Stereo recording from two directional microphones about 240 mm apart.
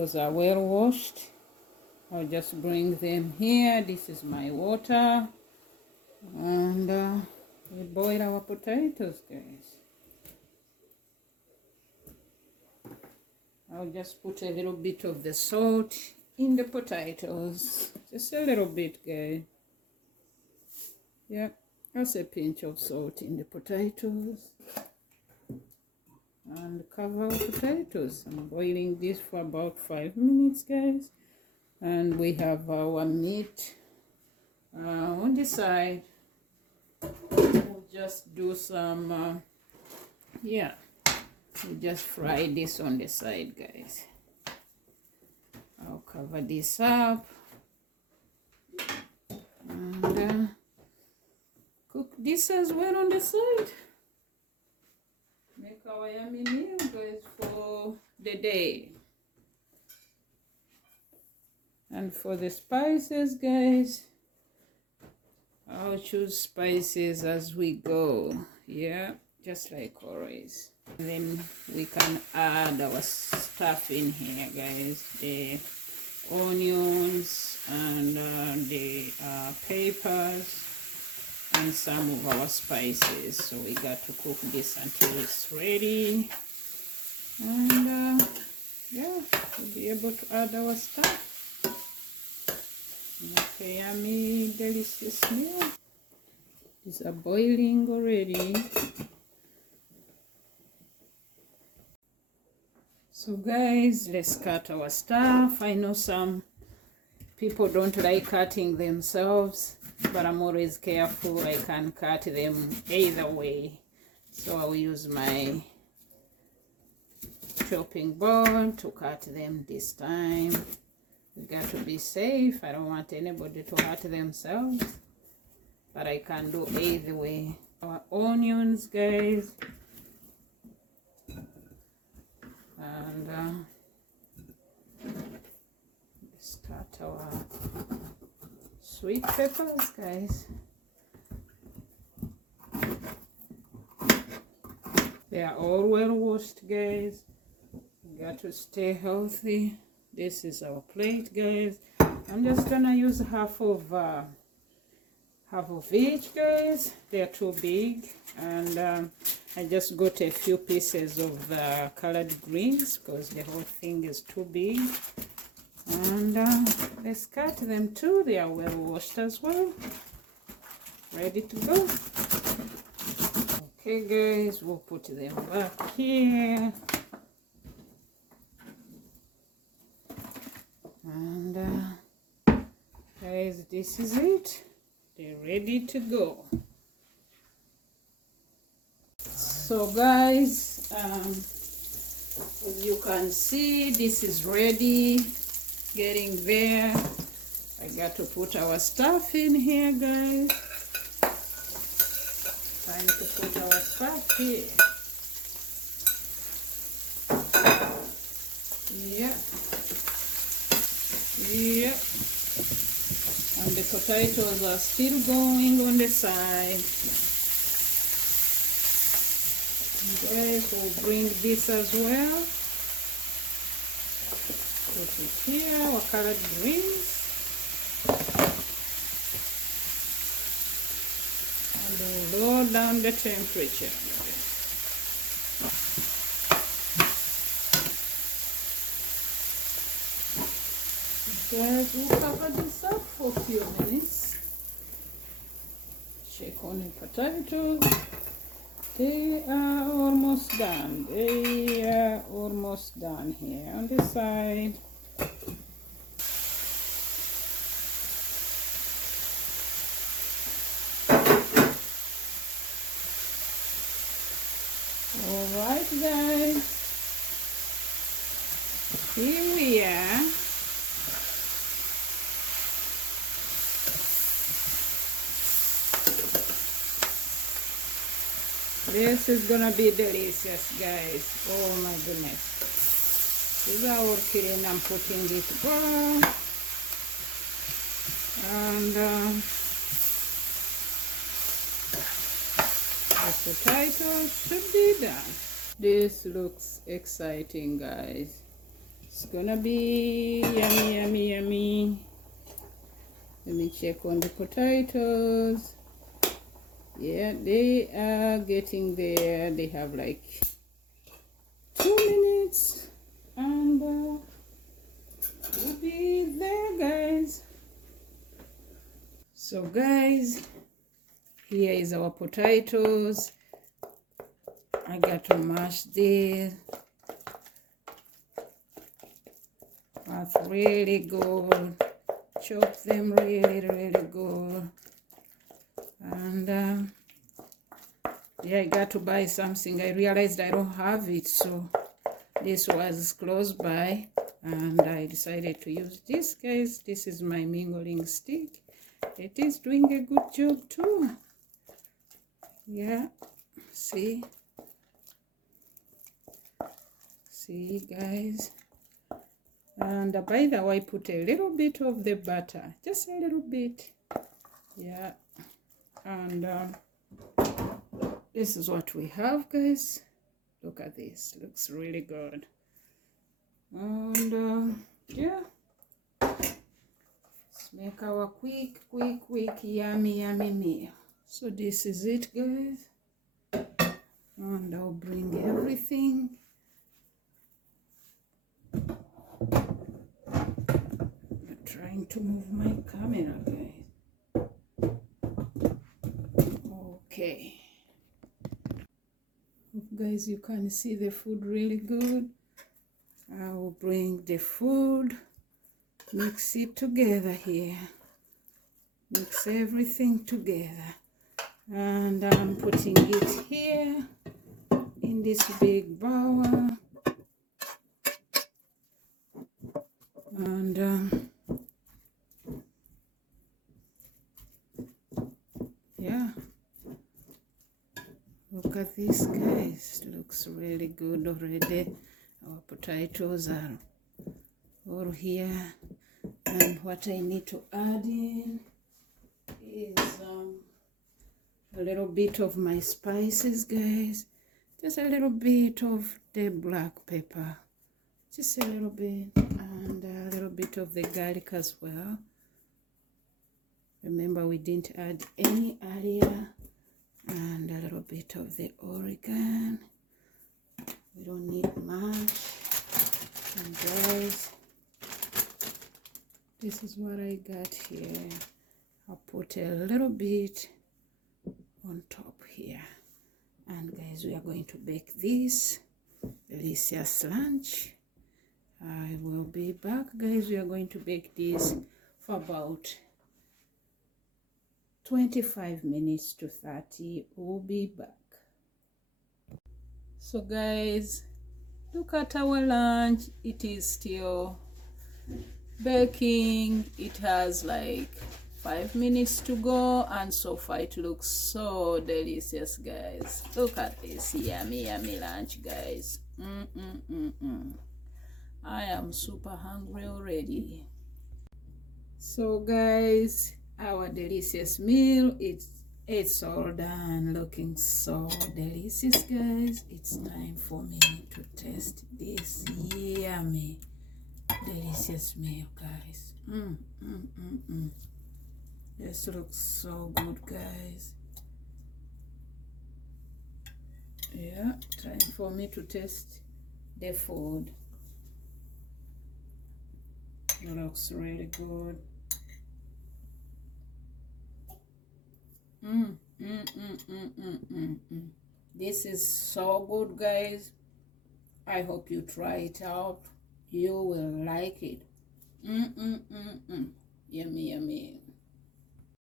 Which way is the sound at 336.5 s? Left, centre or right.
Right.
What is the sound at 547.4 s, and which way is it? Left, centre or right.
Speech, left.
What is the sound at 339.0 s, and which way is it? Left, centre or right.
Speech, right.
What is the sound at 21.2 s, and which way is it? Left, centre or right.
Speech, left.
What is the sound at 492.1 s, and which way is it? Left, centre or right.
Speech, centre.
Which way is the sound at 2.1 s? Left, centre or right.
Left.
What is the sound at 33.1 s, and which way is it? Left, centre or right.
Speech, centre.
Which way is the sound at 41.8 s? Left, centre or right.
Right.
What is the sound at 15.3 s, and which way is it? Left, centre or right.
Speech, right.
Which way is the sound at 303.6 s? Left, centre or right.
Left.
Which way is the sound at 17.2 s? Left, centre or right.
Left.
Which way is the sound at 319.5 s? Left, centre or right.
Right.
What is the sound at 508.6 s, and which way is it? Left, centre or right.
Speech, centre.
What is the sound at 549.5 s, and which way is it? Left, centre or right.
Speech, left.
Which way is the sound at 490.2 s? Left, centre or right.
Centre.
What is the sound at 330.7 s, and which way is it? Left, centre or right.
Speech, right.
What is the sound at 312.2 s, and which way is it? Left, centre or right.
Cutlery, left.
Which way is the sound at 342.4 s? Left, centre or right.
Right.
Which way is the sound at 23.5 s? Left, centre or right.
Left.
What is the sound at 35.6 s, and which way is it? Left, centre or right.
Speech, right.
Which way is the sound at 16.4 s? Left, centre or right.
Centre.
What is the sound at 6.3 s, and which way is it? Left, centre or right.
Speech, left.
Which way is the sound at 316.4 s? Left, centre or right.
Centre.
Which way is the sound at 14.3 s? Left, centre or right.
Right.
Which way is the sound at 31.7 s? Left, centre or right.
Left.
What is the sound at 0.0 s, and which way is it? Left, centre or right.
Speech, left.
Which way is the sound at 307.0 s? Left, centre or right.
Left.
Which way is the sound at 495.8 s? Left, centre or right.
Centre.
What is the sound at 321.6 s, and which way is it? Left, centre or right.
Speech, right.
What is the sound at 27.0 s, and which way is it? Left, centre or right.
Speech, left.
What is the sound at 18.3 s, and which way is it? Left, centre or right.
Speech, left.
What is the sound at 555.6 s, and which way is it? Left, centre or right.
Speech, left.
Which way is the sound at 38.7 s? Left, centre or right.
Right.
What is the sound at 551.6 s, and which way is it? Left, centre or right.
Speech, left.